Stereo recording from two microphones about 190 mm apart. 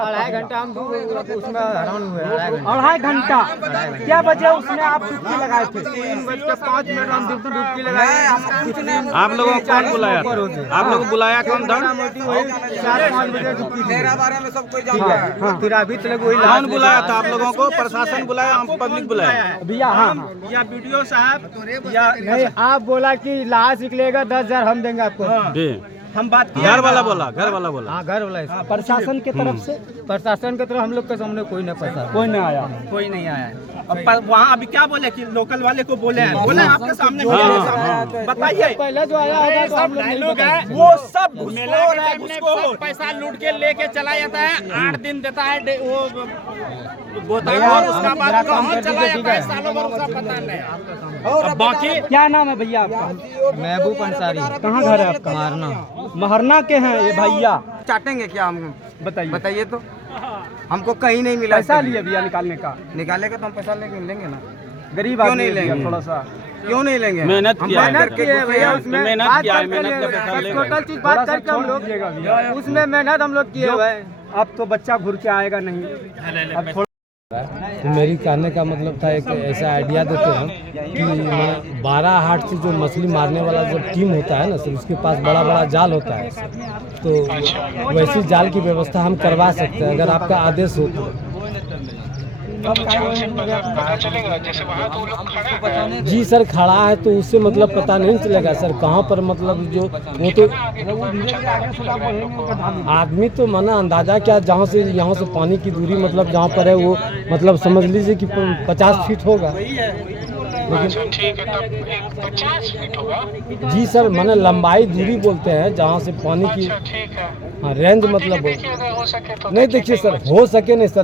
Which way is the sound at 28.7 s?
35° left (ahead or behind).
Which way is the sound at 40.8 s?
10° right (ahead or behind).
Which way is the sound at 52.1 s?
45° left (ahead or behind).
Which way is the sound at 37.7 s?
20° right (ahead or behind).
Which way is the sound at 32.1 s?
25° left (ahead or behind).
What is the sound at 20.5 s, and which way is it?
Speech, 60° right (ahead or behind).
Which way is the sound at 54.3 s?
30° right (ahead or behind).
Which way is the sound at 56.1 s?
35° left (ahead or behind).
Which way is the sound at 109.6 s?
45° right (ahead or behind).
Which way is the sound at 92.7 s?
35° right (ahead or behind).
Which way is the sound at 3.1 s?
15° right (ahead or behind).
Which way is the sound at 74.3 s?
20° left (ahead or behind).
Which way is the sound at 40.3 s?
25° left (ahead or behind).